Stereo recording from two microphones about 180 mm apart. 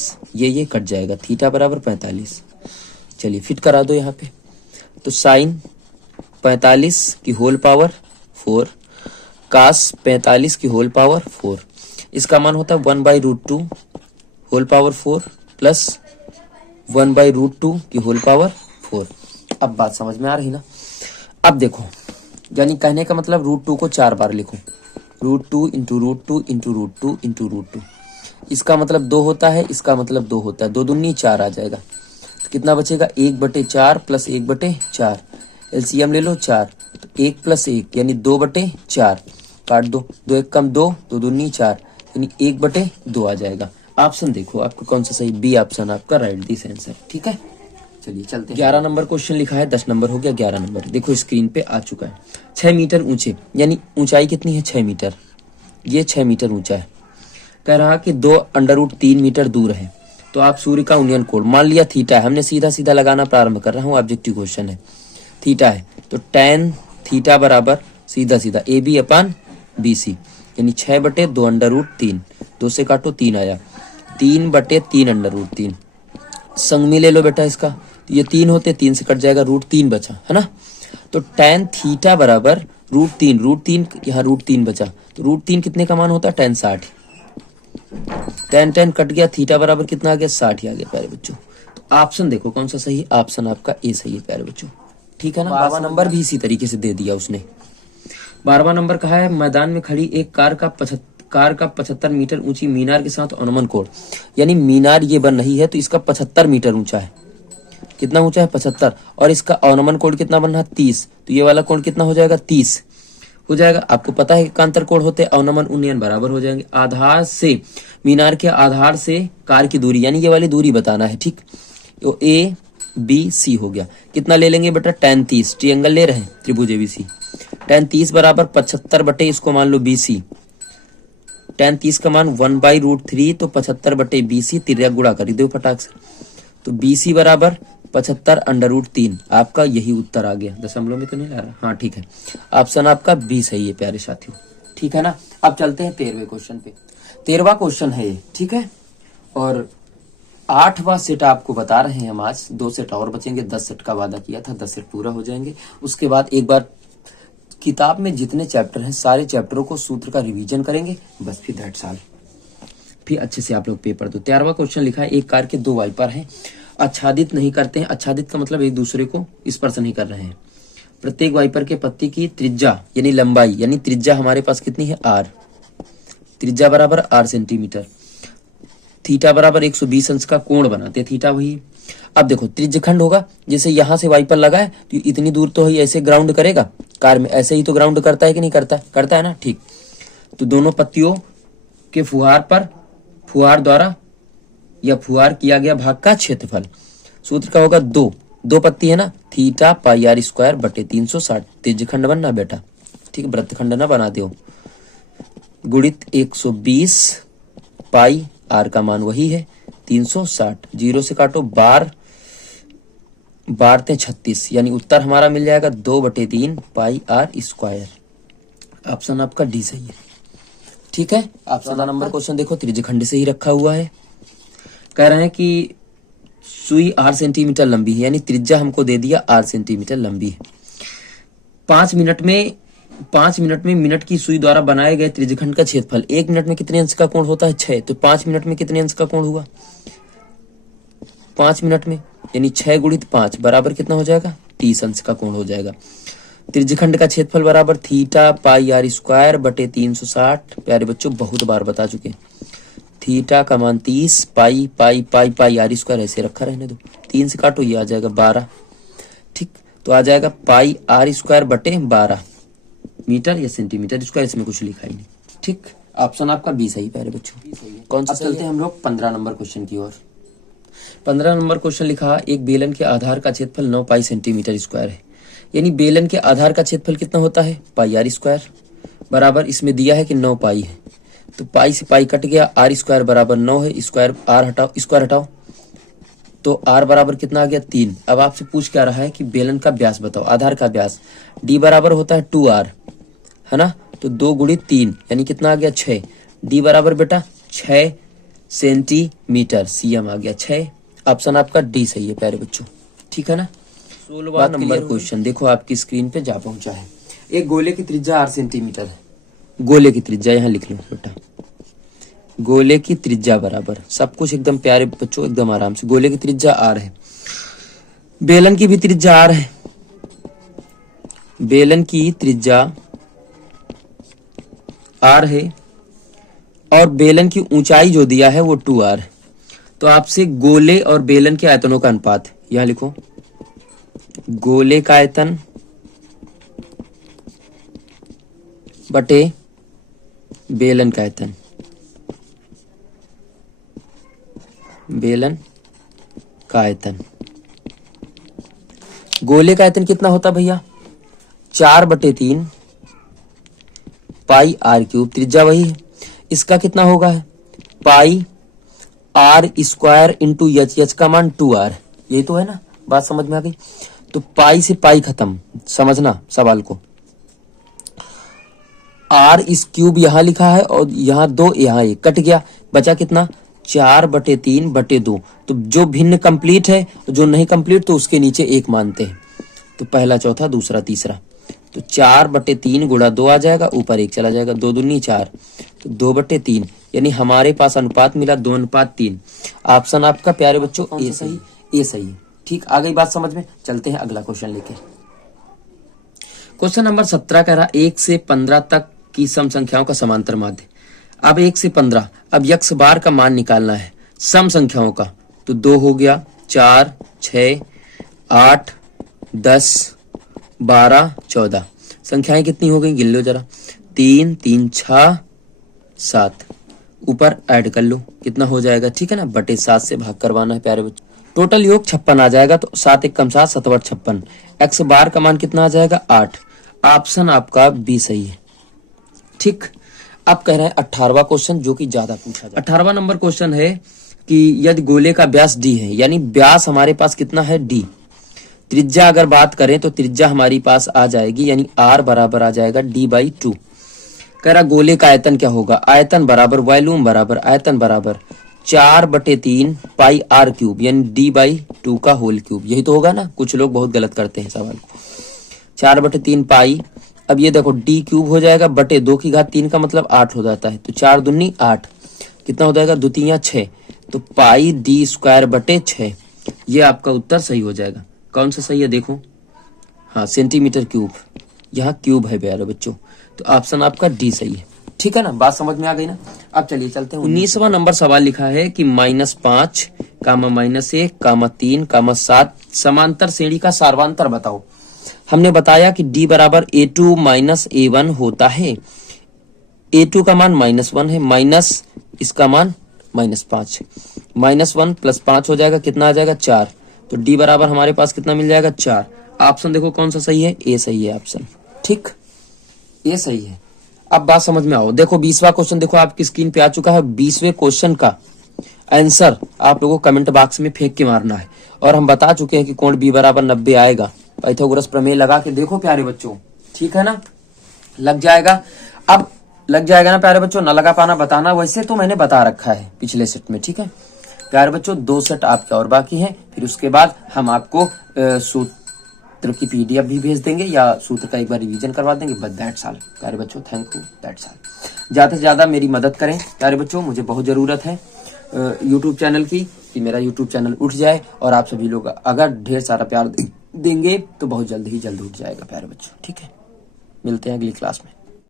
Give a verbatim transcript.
ये ये कट जाएगा, थीटा बराबर पैंतालीस। चलिए फिट करा दो यहाँ पे, तो साइन पैंतालीस की होल पावर फोर, कास पैंतालीस की होल पावर फोर, इसका मान होता है one by root two whole power four plus one by root two की होल पावर फोर। अब बात समझ में आ रही ना। अब देखो, यानी कहने का मतलब रूट टू को चार बार लिखो, root two into root two into root two into root two, इसका मतलब दो होता है, इसका मतलब दो होता है, दो दूनी चार आ जाएगा। तो कितना बचेगा, एक बटे चार प्लस एक बटे चार, एलसीएम ले लो चार, तो एक प्लस एक यानी दो बटे चार, काट दो, दो एक कम दो, दो दूनी चार, यानी एक बटे दो आ जाएगा। ऑप्शन देखो आपको कौन सा सही, बी ऑप्शन आपका राइट दिस आंसर। ठीक है, चलिए चलते हैं। ग्यारह नंबर क्वेश्चन लिखा है, दस नंबर हो गया, ग्यारह नंबर देखो स्क्रीन पे आ चुका है। छह मीटर ऊंचे, यानी ऊंचाई कितनी है, छह मीटर, ये छह मीटर ऊंचा है। कह रहा कि दो अंडर रूट तीन मीटर दूर है, तो आप सूर्य का उन्नयन कोण मान लिया थीटा है, हमने सीधा सीधा लगाना प्रारंभ कर रहा हूँ, ऑब्जेक्टिव क्वेश्चन है, थीटा है तो टेन थीटा बराबर सीधा सीधा A B upon B C, यानी छह बटे दो अंडर रूट तीन, दो से काटो तीन आया, तीन बटे तीन अंडर रूट तीन, संग में ले लो बेटा इसका, तो ये तीन होते, तीन से कट जाएगा, रूट तीन बचा है ना। तो टेन थीटा बराबर रूट तीन, रूट तीन यहाँ रूट तीन बचा, तो रूट तीन कितने का मान होता है, टेन साठ, टेन टेन कट गया, थीटा बराबर कितना आ गया, साठ ही आ गया प्यारे बच्चों। तो ऑप्शन देखो कौन सा सही है, ऑप्शन आपका ए सही है प्यारे बच्चों। ठीक है ना। बारहवां नंबर भी इसी तरीके से दे दिया उसने। बारहवां नंबर कहा है, मैदान में खड़ी एक कार का पचहत्तर कार का पचहत्तर मीटर ऊंची मीनार के साथ अनुमान कोण, यानी मीनार ये बन रही है तो इसका पचहत्तर मीटर ऊंचा है, कितना ऊंचा है, पचहत्तर, और इसका अनुमान कोण कितना बन रहा है, तीस, तो ये वाला कोण कितना हो जाएगा, तीस हो जाएगा। आपको पता है एकांतर कोण होते हैं, अवनमन उन्नयन बराबर हो जाएंगे। आधार से मीनार के आधार से कार की दूरी, यानी ये वाली दूरी बताना है। ठीक, तो ए बी सी हो गया, कितना ले लेंगे बेटा, टेन तीस, ट्रायंगल ले रहे हैं त्रिभुज एबीसी, टेन तीस बराबर पचहत्तर बटे इसको मान लो बीसी, टेन तीस का मान वन बाई रूट थ्री, तो पचहत्तर बटे बीसी, तिर्या गुणा कर दो फटाक से, तो बीसी बराबर पचहत्तर अंडर रूट तीन, आपका यही उत्तर आ गया। दशमलव में तो नहीं ला रहा, हाँ ठीक है, ऑप्शन आपका बी सही है प्यारे साथियों। ठीक है ना। अब चलते हैं तेरहवें क्वेश्चन पे। तेरहवां क्वेश्चन है ये, ठीक है, और आठवां सेट आपको बता रहे हैं हम आज, दो सेट और बचेंगे, दस सेट का वादा किया था, दस सेट पूरा हो जाएंगे। उसके बाद एक बार किताब में जितने चैप्टर हैं सारे चैप्टरों को सूत्र का रिवीजन करेंगे, बस फिर दैट्स ऑल, फिर अच्छे से आप लोग पेपर दो। तेरहवां क्वेश्चन लिखा है, एक कार के दो वाइपर हैं, आच्छादित नहीं करते हैं, आच्छादित का मतलब एक दूसरे को स्पर्श नहीं कर रहे हैं। प्रत्येक वाइपर के पत्ती की त्रिज्या यानी लंबाई, यानी त्रिज्या हमारे पास कितनी है, आर, त्रिज्या बराबर आर सेंटीमीटर, थीटा बराबर एक सौ बीस अंश का कोण बनाते हैं, थीटा वही। अब देखो त्रिज्यखंड होगा, जैसे यहां से वाइपर लगा है तो इतनी दूर तो ही ऐसे ग्राउंड करेगा, कार में ऐसे ही तो ग्राउंड करता है कि नहीं करता है, करता है ना। ठीक, तो दोनों पत्तियों के फुहार पर फुहार द्वारा या फुहार किया गया भाग का क्षेत्रफल, सूत्र का होगा दो, दो पत्ती है ना, थीटा पाई आर स्क्वायर बटे तीन सौ साठ, त्रिज्यखंड बनना बेटा, ठीक है, वृत्तखंड ना बना दो, गुणित एक सौ बीस, पाई आर का मान वही है तीन सौ साठ, जीरो से काटो, बार बार ते छत्तीस, यानी उत्तर हमारा मिल जाएगा दो बटे तीन पाई आर स्क्वायर। ऑप्शन आपका डी सही है। ठीक है, आप सदा नंबर क्वेश्चन देखो, त्रिज्यखंड से ही रखा हुआ है। कह रहे हैं कि सुई आर सेंटीमीटर लंबी है, यानी त्रिज्या हमको दे दिया आर सेंटीमीटर लंबी है। पांच मिनट में पांच मिनट में मिनट की सुई द्वारा बनाए गए त्रिज्यखंड का क्षेत्रफल, एक मिनट में कितने अंश का कोण होता है, छह, तो पांच मिनट में कितने अंश का कोण हुआ, पांच मिनट में, यानी छह गुणित पांच बराबर कितना हो जाएगा, तीस अंश का कोण हो जाएगा। त्रिज्यखंड का क्षेत्रफल बराबर थीटा पाई आर स्क्वायर बटे तीन सौ साठ, प्यारे बच्चों बहुत बार बता चुके, थीटा का मान तीस, पाई पाई पाई पाई आर स्क्वायर ऐसे रखा रहने दो, तीन से काटो ये आ जाएगा बारह। ठीक, तो आ जाएगा पाई आर स्क्वायर बटे बारह, मीटर या सेंटीमीटर स्क्वायर, इसमें कुछ लिखा ही नहीं। ठीक, ऑप्शन आपका बी सही प्यारे बच्चों। कौन सा चलते हैं हम लोग पंद्रह नंबर क्वेश्चन की ओर। पंद्रह नंबर क्वेश्चन लिखा, एक बेलन के आधार का क्षेत्रफल नौ पाई सेंटीमीटर स्क्वायर है, यानी बेलन के आधार का क्षेत्रफल कितना होता है, पाई आर स्क्वायर बराबर, इसमें दिया है कि नौ पाई है, तो पाई से पाई कट गया, आर स्क्वायर बराबर नौ है, स्क्वायर आर हटाओ, स्क्वायर हटाओ, तो आर बराबर कितना आ गया तीन। अब आपसे पूछ क्या रहा है कि बेलन का व्यास बताओ, आधार का व्यास। डी बराबर होता है टू आर, है ना, तो दो गुणी तीन यानी कितना आ गया छह। डी बराबर बेटा छह सेंटीमीटर, सीएम आ गया छह। ऑप्शन आपका डी सही है प्यारे बच्चों, ठीक है ना। सोलहवां नंबर क्वेश्चन देखो आपकी स्क्रीन पे जा पहुंचा है। एक गोले की त्रिज्या आठ सेंटीमीटर है। गोले की त्रिज्या यहाँ लिख लो बेटा, गोले की त्रिज्या बराबर, सब कुछ एकदम प्यारे बच्चों एकदम आराम से। गोले की त्रिज्या आर है, बेलन की भी त्रिज्या आर है, बेलन की त्रिज्या आर है और बेलन की ऊंचाई जो दिया है वो टू आर है। तो आपसे गोले और बेलन के आयतनों का अनुपात यहां लिखो, गोले का आयतन बटे बेलन का आयतन, बेलन का आयतन। गोले का आयतन कितना होता भैया, चार बटे तीन पाई आर क्यूब, त्रिज्या वही है। इसका कितना होगा है पाई are square into H, H का मान टू आर, यही तो है ना, बात समझ में आ गई। तो पाई से पाई खत्म, समझना सवाल को। आर इस क्यूब यहां लिखा है और यहां दो, यहां एक, कट गया, बचा कितना चार बटे तीन बटे दो। तो जो भिन्न कंप्लीट है, जो नहीं कंप्लीट तो उसके नीचे एक मानते हैं। तो पहला चौथा दूसरा तीसरा, तो चार बटे तीन गुणा दो आ जाएगा, ऊपर एक चला जाएगा, दो दूनी चार, तो दो बटे तीन, यानी हमारे पास अनुपात मिला दो अनुपात तीन। ऑप्शन आपका प्यारे बच्चों ए सही, ए सही है, ठीक। आ गई बात समझ में। चलते हैं अगला क्वेश्चन लेके। क्वेश्चन नंबर सत्रह कह रहा एक से पंद्रह तक की सम संख्याओं का समांतर माध्य। अब एक से पंद्रह, अब यक्स बार का मान निकालना है सम संख्याओं का। तो दो हो गया, चार, छह, आठ, दस, बारह, चौदह। संख्याएं कितनी हो गई गिन लो जरा, तीन, तीन छह सात, ऊपर ऐड कर लो कितना हो जाएगा, ठीक है ना, बटे सात से भाग करवाना है प्यारे बच्चों। टोटल योग छप्पन आ जाएगा, तो सात एक कम सात, सतवर छप्पन। एक्स बार का मान कितना आ जाएगा आठ। ऑप्शन आपका बी सही है, ठीक। अब कह रहे हैं अठारहवां क्वेश्चन जो कि ज्यादा पूछा जाता है। अठारहवां नंबर क्वेश्चन है कि यदि गोले का व्यास डी है, यानी व्यास हमारे पास कितना है डी, त्रिज्या अगर बात करें तो त्रिज्या हमारी पास आ जाएगी, यानी आर बराबर आ जाएगा डी बाई टू। कह रहा गोले का आयतन क्या होगा, आयतन बराबर वॉल्यूम बराबर आयतन बराबर चार बटे तीन पाई आर क्यूब, यानी डी बाई टू का होल क्यूब, यही तो होगा ना। कुछ लोग बहुत गलत करते हैं सवाल को, चार बटे तीन पाई, अब ये देखो डी क्यूब हो जाएगा बटे दो की घात तीन का मतलब आठ हो जाता है, तो चार दुन्नी आठ, कितना हो जाएगा द्वितीय छह, तो पाई डी स्क्वायर बटे छह। ये आपका उत्तर सही हो जाएगा। कौन सा सही है देखो, हाँ सेंटीमीटर क्यूब, यहाँ क्यूब है प्यारे बच्चों, तो ऑप्शन आपका डी सही है, ठीक है ना, बात समझ में आ गई ना। अब चलिए चलते हैं। उन्नीसवां नंबर सवाल लिखा है कि माइनस पांच कामा माइनस एक कामा तीन कामा सात समांतर श्रेणी का सार्वांतर बताओ। हमने बताया कि डी बराबर ए टू माइनस ए वन होता है। ए टू का मान माइनस वन है, माइनस इसका मान माइनस पांच, माइनस वन प्लस पांच हो जाएगा, कितना आ जाएगा चार। तो डी बराबर हमारे पास कितना मिल जाएगा चार। ऑप्शन देखो कौन सा सही है, ए सही है ऑप्शन, ठीक, ए सही है। अब बात समझ में आओ, देखो बीसवां क्वेश्चन देखो आपकी स्क्रीन पे आ चुका है। बीसवें क्वेश्चन का आंसर आप लोगों को कमेंट बॉक्स में फेंक के मारना है, और हम बता चुके हैं कि कोण बी बराबर नब्बे आएगा। पाइथागोरस प्रमेय लगा के देखो प्यारे बच्चों, ठीक है ना, लग जाएगा। अब लग जाएगा ना प्यारे बच्चों, ना लगा पाना बताना, वैसे तो मैंने बता रखा है पिछले सेट में, ठीक है प्यारे बच्चों। दो सेट आपके और बाकी हैं, फिर उसके बाद हम आपको सूत्र की पीडीएफ भी भेज देंगे या सूत्र का एक बार रिवीजन करवा देंगे, बस दैट्स ऑल प्यारे बच्चों, थैंक यू, दैट्स ऑल। ज्यादा से ज्यादा मेरी मदद करें प्यारे बच्चों, मुझे बहुत जरूरत है यूट्यूब चैनल की, कि मेरा यूट्यूब चैनल उठ जाए, और आप सभी लोग अगर ढेर सारा प्यार देंगे तो बहुत जल्द ही जल्द उठ जाएगा प्यारे बच्चों, ठीक है। मिलते हैं अगली क्लास में।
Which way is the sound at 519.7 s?
10° right (ahead or behind).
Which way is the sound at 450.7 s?
30° right (ahead or behind).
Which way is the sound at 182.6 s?
30° right (ahead or behind).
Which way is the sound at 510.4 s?
50° right (ahead or behind).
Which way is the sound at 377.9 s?
20° right (ahead or behind).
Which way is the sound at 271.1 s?
55° right (ahead or behind).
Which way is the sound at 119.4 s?
55° right (ahead or behind).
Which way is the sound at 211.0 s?
40° right (ahead or behind).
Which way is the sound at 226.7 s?
80° right.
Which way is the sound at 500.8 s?
35° right (ahead or behind).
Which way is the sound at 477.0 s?
15° right (ahead or behind).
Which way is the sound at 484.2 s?
15° right (ahead or behind).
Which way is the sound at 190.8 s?
50° right (ahead or behind).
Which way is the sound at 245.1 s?
60° right (ahead or behind).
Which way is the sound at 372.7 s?
40° right (ahead or behind).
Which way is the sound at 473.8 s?
40° right (ahead or behind).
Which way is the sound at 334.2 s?
45° right (ahead or behind).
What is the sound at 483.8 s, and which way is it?
Speech, 30° right (ahead or behind).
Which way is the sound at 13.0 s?
45° right (ahead or behind).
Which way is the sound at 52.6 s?
65° right (ahead or behind).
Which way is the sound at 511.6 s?
35° right (ahead or behind).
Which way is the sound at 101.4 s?
65° right (ahead or behind).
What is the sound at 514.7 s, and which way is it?
A man's voice, 20° right (ahead or behind).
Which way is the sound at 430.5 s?
25° right (ahead or behind).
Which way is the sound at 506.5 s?
35° right (ahead or behind).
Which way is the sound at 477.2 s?
45° right (ahead or behind).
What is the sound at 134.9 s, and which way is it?
A man's voice, 50° right (ahead or behind).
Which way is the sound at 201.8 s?
35° right (ahead or behind).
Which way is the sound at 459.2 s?
30° right (ahead or behind).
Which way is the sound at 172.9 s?
45° right (ahead or behind).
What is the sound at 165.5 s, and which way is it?
Speech, 30° right (ahead or behind).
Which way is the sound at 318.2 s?
45° right (ahead or behind).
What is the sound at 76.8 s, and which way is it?
Speech, 40° right (ahead or behind).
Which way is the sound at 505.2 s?
25° right (ahead or behind).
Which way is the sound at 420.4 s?
30° right (ahead or behind).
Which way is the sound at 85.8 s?
45° right (ahead or behind).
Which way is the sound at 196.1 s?
30° right (ahead or behind).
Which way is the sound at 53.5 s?
30° right (ahead or behind).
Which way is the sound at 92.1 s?
60° right (ahead or behind).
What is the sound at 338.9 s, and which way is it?
Speech, 40° right (ahead or behind).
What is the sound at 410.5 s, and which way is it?
Speech, 60° right (ahead or behind).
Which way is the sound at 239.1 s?
55° right (ahead or behind).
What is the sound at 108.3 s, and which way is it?
Speech, 35° right (ahead or behind).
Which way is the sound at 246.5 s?
45° right (ahead or behind).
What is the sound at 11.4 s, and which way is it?
Speech, 30° right (ahead or behind).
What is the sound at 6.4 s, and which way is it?
Speech, 35° right (ahead or behind).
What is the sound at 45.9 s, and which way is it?
Speech, 50° right (ahead or behind).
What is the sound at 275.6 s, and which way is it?
Speech, 60° right (ahead or behind).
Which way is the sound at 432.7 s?
65° right (ahead or behind).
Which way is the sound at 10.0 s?
35° right (ahead or behind).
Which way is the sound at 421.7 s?
50° right (ahead or behind).